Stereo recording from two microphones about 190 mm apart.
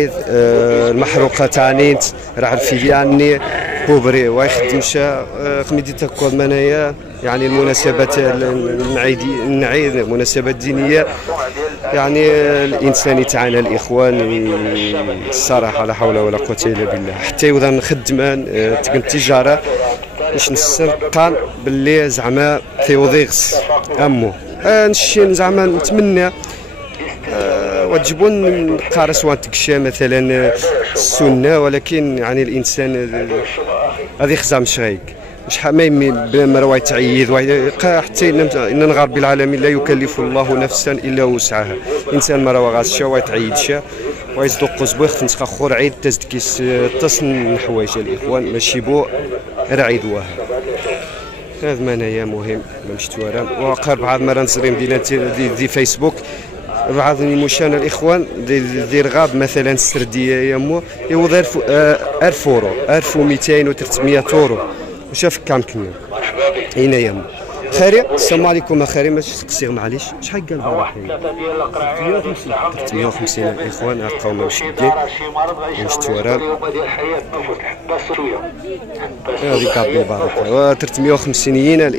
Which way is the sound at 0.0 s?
15° left (ahead or behind).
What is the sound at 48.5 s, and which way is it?
Speech, 20° right (ahead or behind).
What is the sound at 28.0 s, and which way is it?
A man's voice, 5° right (ahead or behind).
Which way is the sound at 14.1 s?
35° right (ahead or behind).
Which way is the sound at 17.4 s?
5° left (ahead or behind).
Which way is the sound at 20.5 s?
60° left (ahead or behind).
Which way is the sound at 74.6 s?
20° right (ahead or behind).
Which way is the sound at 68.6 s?
25° left (ahead or behind).